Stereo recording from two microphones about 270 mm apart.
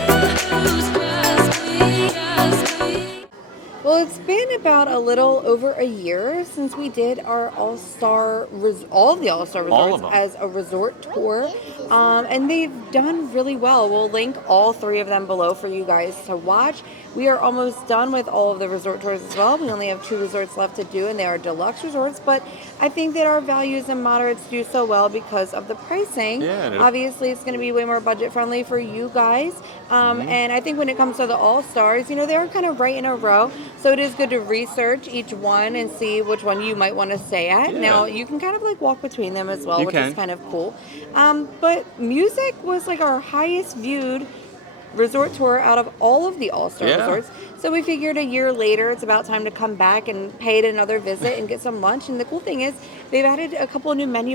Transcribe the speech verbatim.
Well, it's been about a little over a year since we did our All-Star, res- all of the All-Star resorts as a resort tour, um, and they've done really well. We'll link all three of them below for you guys to watch. We are almost done with all of the resort tours as well. We only have two resorts left to do, and they are deluxe resorts, but I think that our values and moderates do so well because of the pricing. Yeah, obviously, it's going to be way more budget-friendly for you guys, um, mm-hmm. and I think when it comes to the All-Stars, you know, they're kind of right in a row. So it is good to research each one and see which one you might want to stay at. Yeah. Now, you can kind of like walk between them as well, you which can. is kind of cool. Um, but music was like our highest viewed resort tour out of all of the All-Star yeah. resorts. So we figured a year later, it's about time to come back and pay it another visit and get some lunch. And the cool thing is they've added a couple of new menus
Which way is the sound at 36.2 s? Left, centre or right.
Left.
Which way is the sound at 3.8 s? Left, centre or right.
Left.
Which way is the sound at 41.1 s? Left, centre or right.
Left.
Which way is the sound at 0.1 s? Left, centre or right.
Centre.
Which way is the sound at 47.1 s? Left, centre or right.
Left.